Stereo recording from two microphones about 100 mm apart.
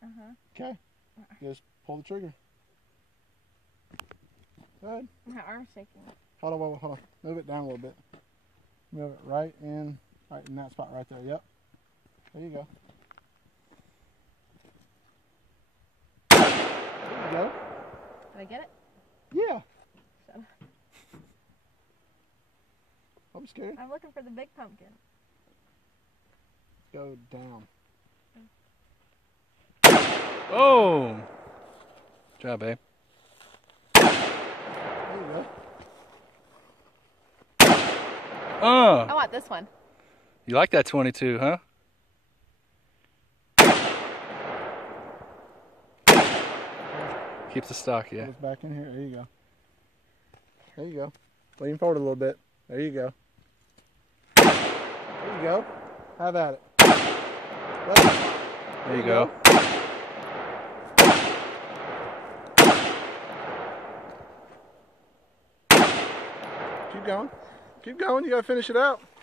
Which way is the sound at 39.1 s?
30° right (ahead or behind).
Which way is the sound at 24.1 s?
15° right (ahead or behind).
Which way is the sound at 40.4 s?
Centre (ahead or behind).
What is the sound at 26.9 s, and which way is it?
Speech, 50° right (ahead or behind).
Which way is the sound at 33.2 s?
65° left (ahead or behind).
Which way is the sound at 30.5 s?
Centre (ahead or behind).